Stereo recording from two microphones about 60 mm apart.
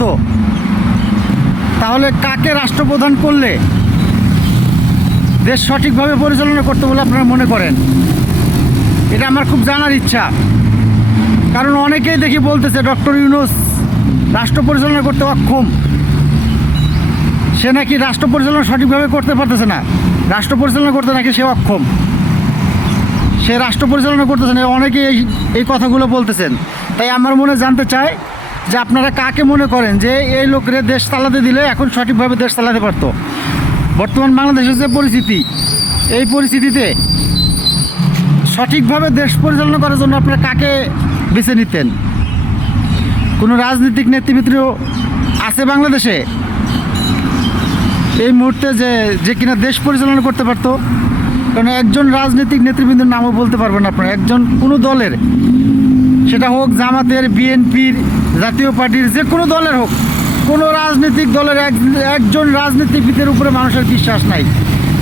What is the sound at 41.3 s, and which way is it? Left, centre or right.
Speech, left.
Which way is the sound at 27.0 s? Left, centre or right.
Left.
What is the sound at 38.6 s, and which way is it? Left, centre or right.
Music, left.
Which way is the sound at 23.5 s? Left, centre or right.
Left.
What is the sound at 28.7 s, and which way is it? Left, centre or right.
Speech, left.